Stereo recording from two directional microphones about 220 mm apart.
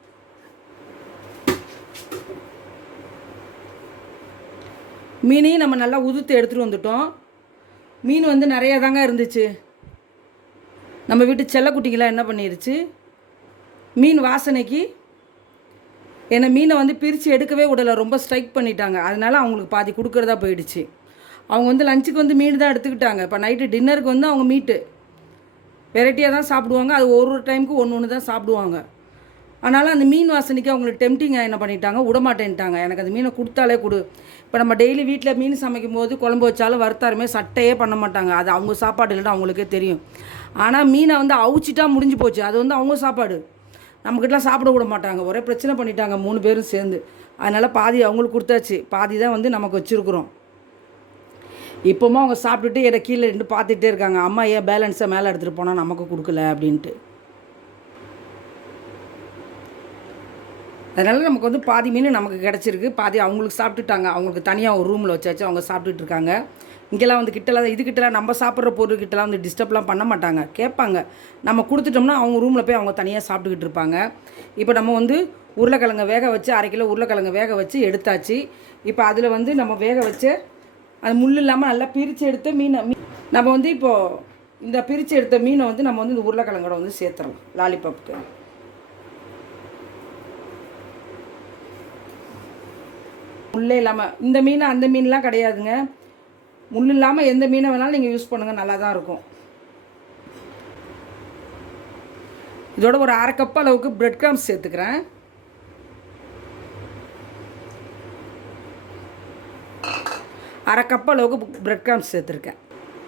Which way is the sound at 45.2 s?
35° right (ahead or behind).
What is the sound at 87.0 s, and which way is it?
Speech, 50° right (ahead or behind).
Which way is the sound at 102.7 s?
40° right (ahead or behind).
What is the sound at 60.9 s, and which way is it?
Speech, 35° right (ahead or behind).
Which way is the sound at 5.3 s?
40° right (ahead or behind).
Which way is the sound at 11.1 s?
45° right (ahead or behind).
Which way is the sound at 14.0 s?
45° right (ahead or behind).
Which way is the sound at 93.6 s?
50° right (ahead or behind).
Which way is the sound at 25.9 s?
45° right (ahead or behind).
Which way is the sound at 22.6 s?
45° right (ahead or behind).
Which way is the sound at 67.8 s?
35° right (ahead or behind).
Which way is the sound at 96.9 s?
50° right (ahead or behind).